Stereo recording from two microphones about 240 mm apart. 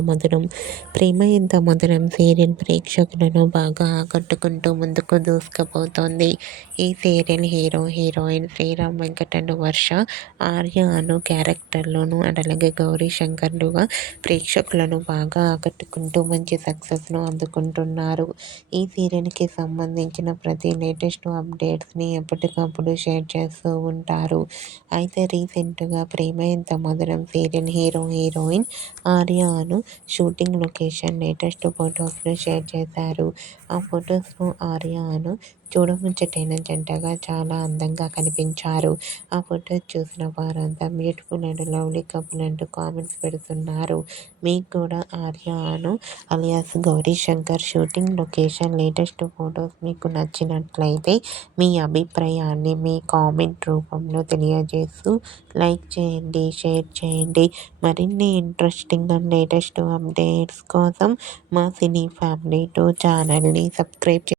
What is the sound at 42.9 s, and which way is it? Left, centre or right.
Speech, right.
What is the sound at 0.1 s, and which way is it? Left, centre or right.
A woman's voice, right.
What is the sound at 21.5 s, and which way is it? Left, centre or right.
Speech, right.